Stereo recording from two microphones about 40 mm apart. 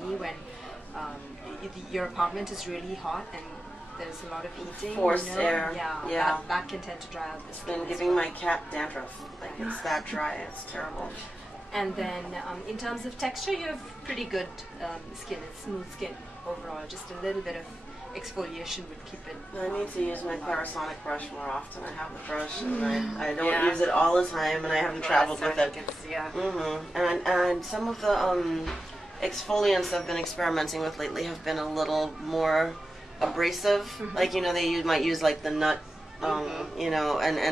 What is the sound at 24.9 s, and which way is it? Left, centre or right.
A woman's voice, centre.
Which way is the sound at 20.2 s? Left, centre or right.
Centre.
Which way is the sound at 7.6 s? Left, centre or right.
Left.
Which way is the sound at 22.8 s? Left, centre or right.
Centre.